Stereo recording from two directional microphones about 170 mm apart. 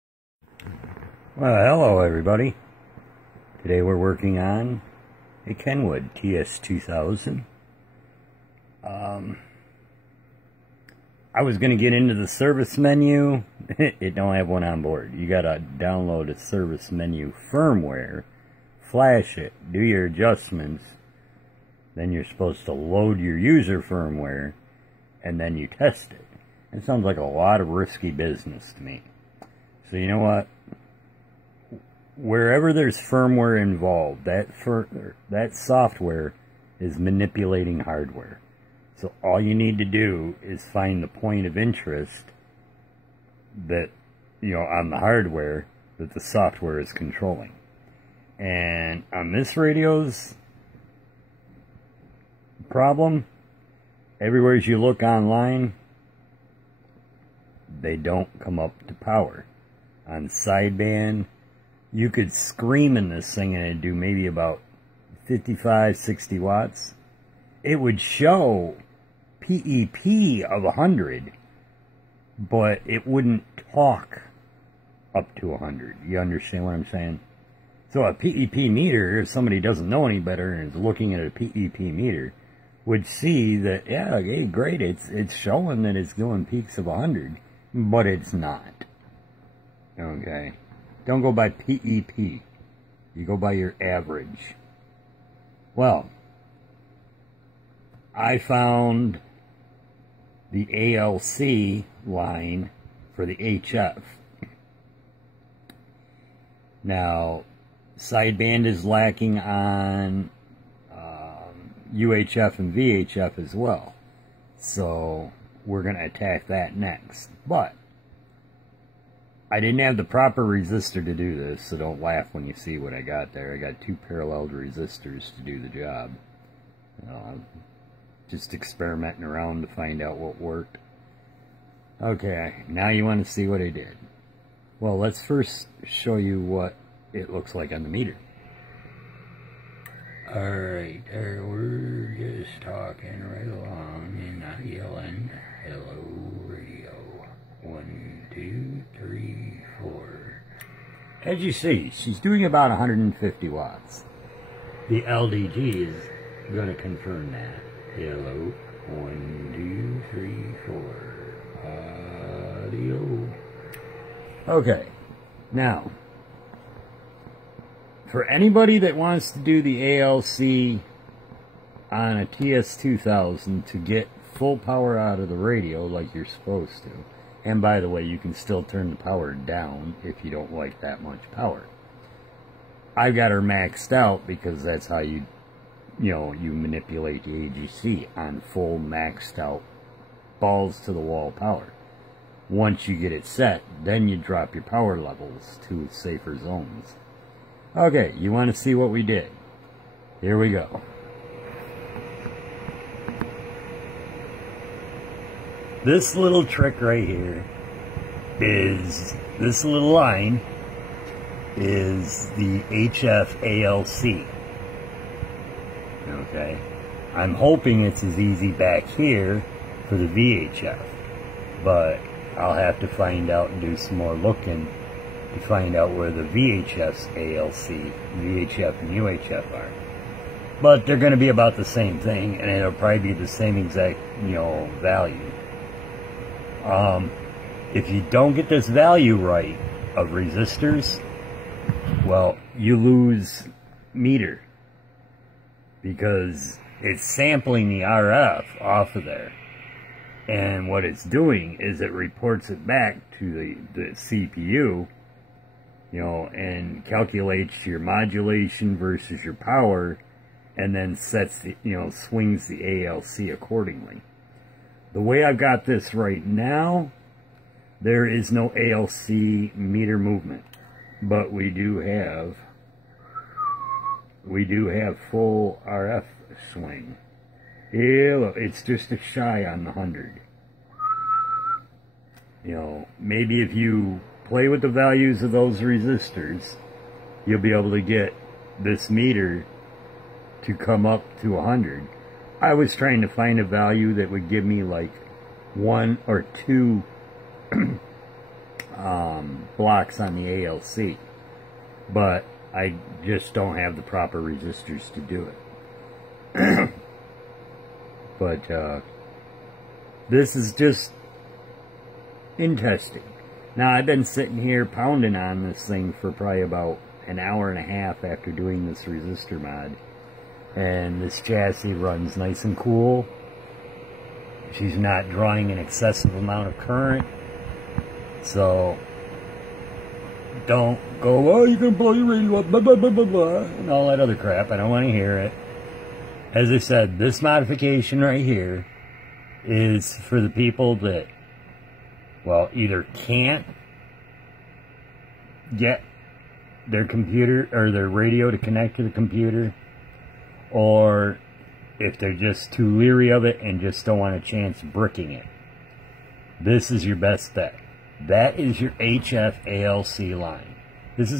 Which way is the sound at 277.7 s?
15° right (ahead or behind).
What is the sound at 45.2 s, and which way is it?
Speech, 15° right (ahead or behind).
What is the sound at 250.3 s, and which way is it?
Speech, 10° right (ahead or behind).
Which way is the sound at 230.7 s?
15° right (ahead or behind).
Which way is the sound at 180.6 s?
20° right (ahead or behind).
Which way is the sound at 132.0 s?
20° right (ahead or behind).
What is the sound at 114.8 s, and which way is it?
Speech, 25° right (ahead or behind).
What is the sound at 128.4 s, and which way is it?
Speech, 20° right (ahead or behind).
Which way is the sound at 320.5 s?
20° right (ahead or behind).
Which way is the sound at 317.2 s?
15° right (ahead or behind).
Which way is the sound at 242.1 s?
20° right (ahead or behind).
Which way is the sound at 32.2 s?
15° right (ahead or behind).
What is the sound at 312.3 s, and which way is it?
Speech, 20° right (ahead or behind).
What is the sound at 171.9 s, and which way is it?
Speech, 20° right (ahead or behind).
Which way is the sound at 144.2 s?
5° right (ahead or behind).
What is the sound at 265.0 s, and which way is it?
Speech, 10° right (ahead or behind).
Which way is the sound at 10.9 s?
15° right (ahead or behind).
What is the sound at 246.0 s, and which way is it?
A man's voice, 15° right (ahead or behind).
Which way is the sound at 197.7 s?
20° right (ahead or behind).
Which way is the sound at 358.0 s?
20° right (ahead or behind).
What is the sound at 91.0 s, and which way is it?
Speech, 25° right (ahead or behind).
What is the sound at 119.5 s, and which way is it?
Speech, 20° right (ahead or behind).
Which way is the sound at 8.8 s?
15° right (ahead or behind).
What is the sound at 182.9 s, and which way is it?
Speech, 20° right (ahead or behind).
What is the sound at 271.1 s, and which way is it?
Speech, 10° right (ahead or behind).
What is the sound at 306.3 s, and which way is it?
Speech, 15° right (ahead or behind).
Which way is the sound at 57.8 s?
15° right (ahead or behind).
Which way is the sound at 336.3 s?
15° right (ahead or behind).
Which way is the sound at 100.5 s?
15° right (ahead or behind).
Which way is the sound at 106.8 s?
20° right (ahead or behind).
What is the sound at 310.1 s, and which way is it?
Speech, 15° right (ahead or behind).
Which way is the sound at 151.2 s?
10° right (ahead or behind).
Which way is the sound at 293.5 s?
15° right (ahead or behind).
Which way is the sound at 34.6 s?
Centre (ahead or behind).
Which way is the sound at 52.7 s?
15° right (ahead or behind).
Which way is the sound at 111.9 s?
15° right (ahead or behind).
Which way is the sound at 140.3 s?
Centre (ahead or behind).